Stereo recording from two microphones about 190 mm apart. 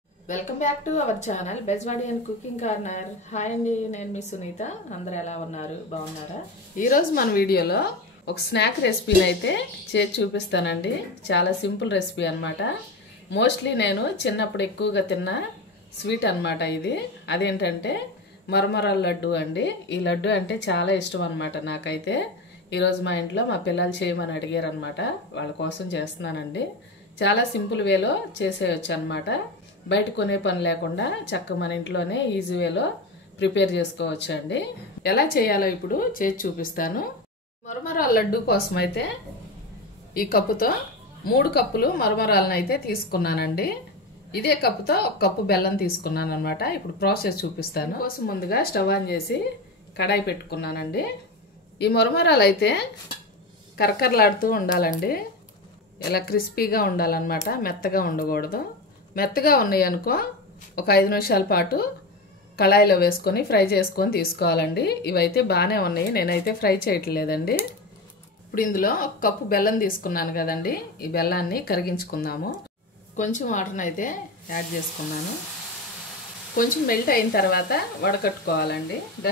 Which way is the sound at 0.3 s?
40° left (ahead or behind).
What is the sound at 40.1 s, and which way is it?
A woman's voice, 50° left (ahead or behind).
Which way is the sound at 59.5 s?
50° left (ahead or behind).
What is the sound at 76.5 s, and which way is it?
A woman's voice, 50° left (ahead or behind).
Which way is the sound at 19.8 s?
70° left (ahead or behind).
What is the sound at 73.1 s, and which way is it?
Speech, 40° left (ahead or behind).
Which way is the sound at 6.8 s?
45° left (ahead or behind).